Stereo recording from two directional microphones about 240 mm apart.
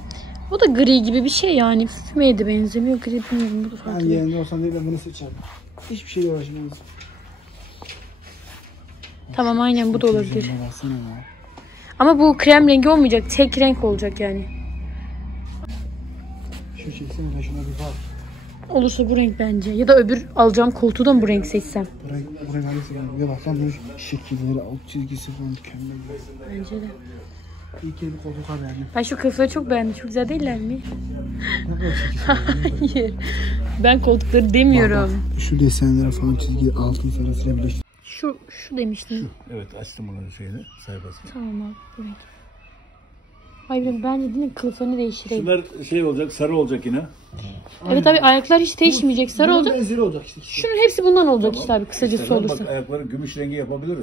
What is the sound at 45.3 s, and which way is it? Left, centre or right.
A woman's voice, centre.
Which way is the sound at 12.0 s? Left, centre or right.
Centre.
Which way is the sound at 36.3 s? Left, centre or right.
Centre.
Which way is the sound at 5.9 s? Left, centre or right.
Left.